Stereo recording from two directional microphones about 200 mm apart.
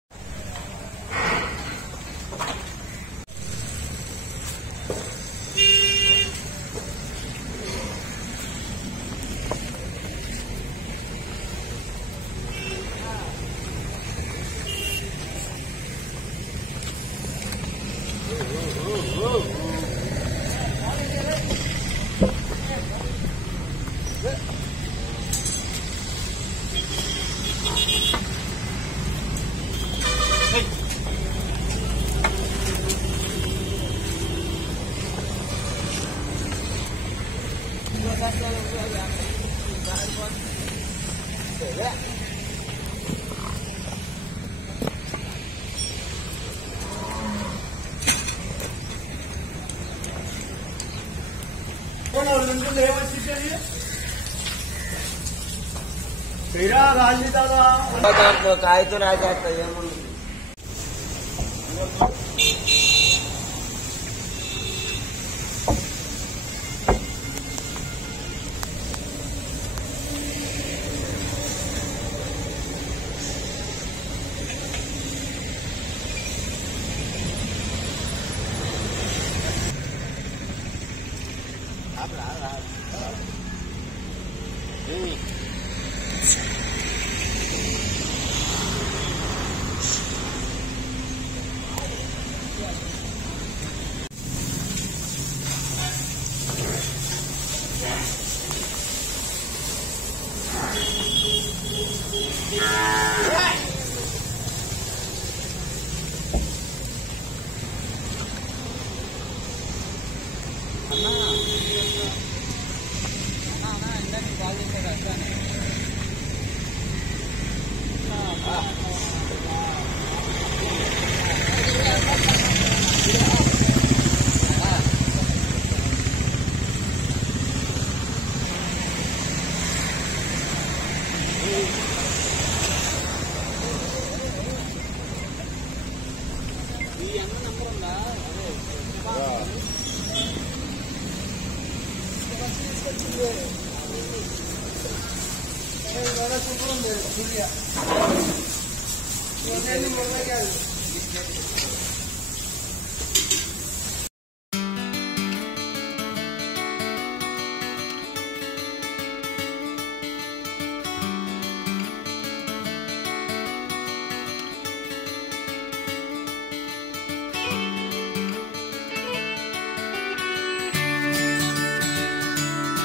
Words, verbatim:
काय तो नाही जात म्हणून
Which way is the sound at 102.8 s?
Centre (ahead or behind).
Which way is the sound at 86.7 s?
55° left (ahead or behind).